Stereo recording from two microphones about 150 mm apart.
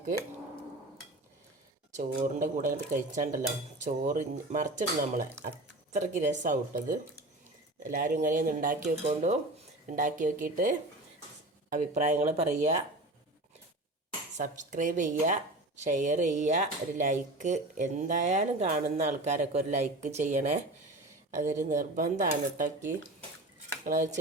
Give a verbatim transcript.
ചോറിൻ്റെ കൂടെ അങ്ങോട്ട് കഴിച്ചാണ്ടല്ലോ ചോറ് മറിച്ചിടണം നമ്മളെ അത്രയ്ക്ക് രസമാവും ഇട്ടത്. എല്ലാവരും ഇങ്ങനെയൊന്ന് ഉണ്ടാക്കി വെക്കൊണ്ടു. ഉണ്ടാക്കി നോക്കിയിട്ട് അഭിപ്രായങ്ങൾ പറയുക, സബ്സ്ക്രൈബ് ചെയ്യുക, ഷെയർ ചെയ്യുക, ഒരു ലൈക്ക് എന്തായാലും കാണുന്ന ആൾക്കാരൊക്കെ ഒരു ലൈക്ക് ചെയ്യണേ. അതൊരു നിർബന്ധമാണ് കേട്ടോ. നിങ്ങളത്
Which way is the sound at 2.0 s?
55° right (ahead or behind).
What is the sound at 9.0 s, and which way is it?
Speech, 50° right (ahead or behind).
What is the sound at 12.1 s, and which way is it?
Speech, 50° right (ahead or behind).